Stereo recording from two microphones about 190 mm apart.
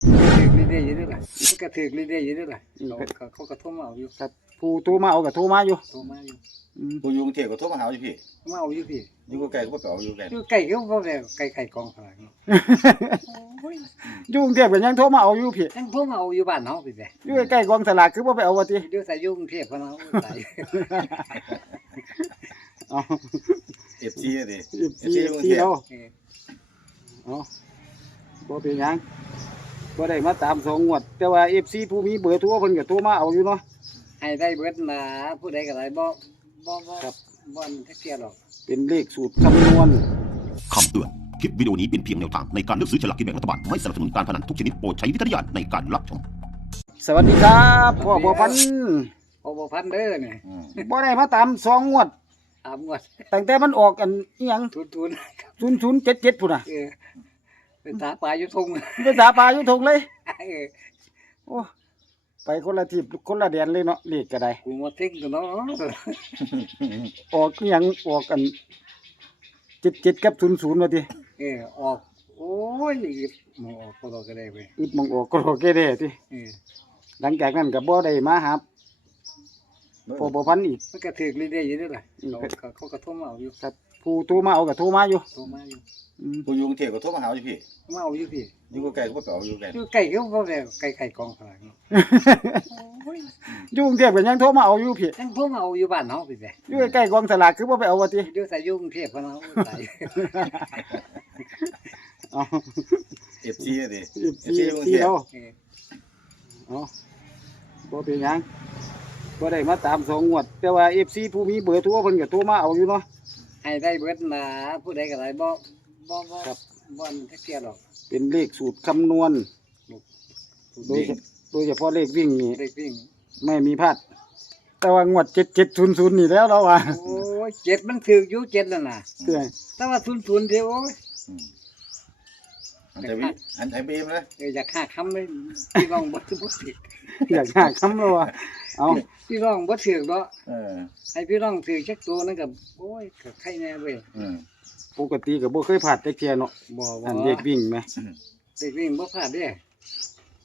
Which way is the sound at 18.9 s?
5° left (ahead or behind).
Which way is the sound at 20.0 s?
10° right (ahead or behind).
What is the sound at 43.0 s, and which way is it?
Speech, centre (ahead or behind).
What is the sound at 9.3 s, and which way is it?
Speech, 65° right (ahead or behind).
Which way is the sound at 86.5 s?
65° right (ahead or behind).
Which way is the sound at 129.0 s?
5° right (ahead or behind).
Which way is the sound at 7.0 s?
65° right (ahead or behind).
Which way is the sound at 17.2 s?
10° right (ahead or behind).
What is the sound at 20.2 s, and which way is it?
Speech, 5° left (ahead or behind).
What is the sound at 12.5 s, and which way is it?
Speech, 10° right (ahead or behind).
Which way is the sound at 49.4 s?
5° left (ahead or behind).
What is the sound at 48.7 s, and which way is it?
Speech, 10° right (ahead or behind).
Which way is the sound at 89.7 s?
5° left (ahead or behind).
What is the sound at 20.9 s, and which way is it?
Speech, 10° right (ahead or behind).